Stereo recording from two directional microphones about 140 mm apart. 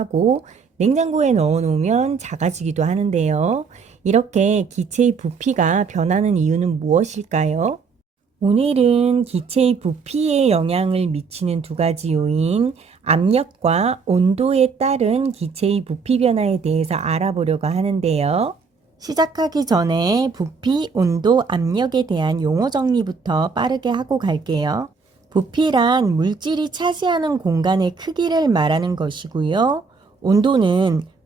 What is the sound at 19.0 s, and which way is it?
A woman's voice, 30° right (ahead or behind).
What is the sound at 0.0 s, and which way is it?
Speech, 60° right (ahead or behind).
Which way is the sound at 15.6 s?
45° right (ahead or behind).